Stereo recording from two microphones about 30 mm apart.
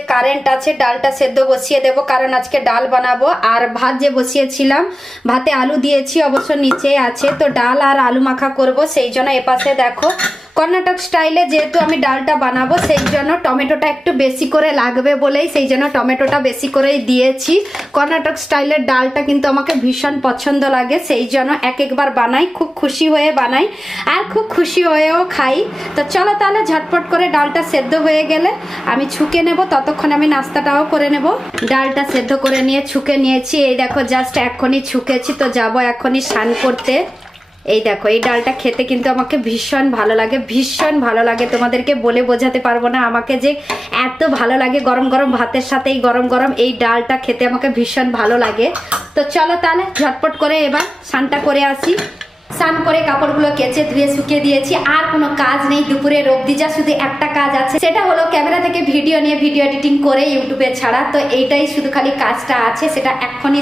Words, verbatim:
Current আছে, ডালটা সেদ্ধ বসিয়ে দেব, কারণ আজকে ডাল বানাবো। আর ভাত যে বসিয়েছিলাম, ভাতে আলু দিয়েছি, অবশ্য নিচে আছে, তো ডাল আর আলু মাখা করব, সেই জন্য এপাশে দেখো কর্ণাটক স্টাইলে যেহেতু আমি ডালটা বানাবো, সেই জন্য টমেটোটা একটু বেশি করে লাগবে বলেই সেই জন্য টমেটোটা বেশি করেই দিয়েছি। কর্ণাটক স্টাইলের ডালটা কিন্তু আমাকে ভীষণ পছন্দ লাগে, সেই জন্য এক একবার বানাই, খুব খুশি হয়ে বানাই আর খুব খুশি হয়েও খাই। তো চলো তাহলে ঝটপট করে ডালটা সেদ্ধ হয়ে গেলে আমি ছুকে নেব, ততক্ষণ আমি নাস্তাটাও করে নেব। ডালটা সেদ্ধ করে নিয়ে ছুকে নিয়েছি, এই দেখো জাস্ট এখনই ছুকেছি, তো যাব এখনই স্নান করতে। এই দেখো এই ডালটা খেতে কিন্তু আমাকে ভীষণ ভালো লাগে, ভীষণ ভালো লাগে, তোমাদেরকে বলে বোঝাতে পারবো না আমাকে যে এত ভালো লাগে। গরম গরম ভাতের সাথে এই গরম গরম এই ডালটা খেতে আমাকে ভীষণ ভালো লাগে। তো চলো তাহলে ঝটপট করে এবার স্নানটা করে আসি। স্নান করে কাপড়গুলো কেচে ধুয়ে শুকিয়ে দিয়েছি, আর কোনো কাজ নেই দুপুরের অবধি, যা শুধু একটা কাজ আছে, সেটা হলো ক্যামেরা থেকে ভিডিও নিয়ে ভিডিও এডিটিং করে ইউটিউবে ছাড়া। তো এইটাই শুধু খালি কাজটা আছে, সেটা এখনই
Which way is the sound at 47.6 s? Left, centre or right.
Centre.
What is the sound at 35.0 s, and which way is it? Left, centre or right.
Speech, right.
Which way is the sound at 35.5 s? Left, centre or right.
Centre.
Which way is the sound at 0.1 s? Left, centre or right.
Centre.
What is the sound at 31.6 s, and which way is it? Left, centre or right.
Speech, centre.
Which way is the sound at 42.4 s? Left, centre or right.
Centre.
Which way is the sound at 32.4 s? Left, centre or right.
Centre.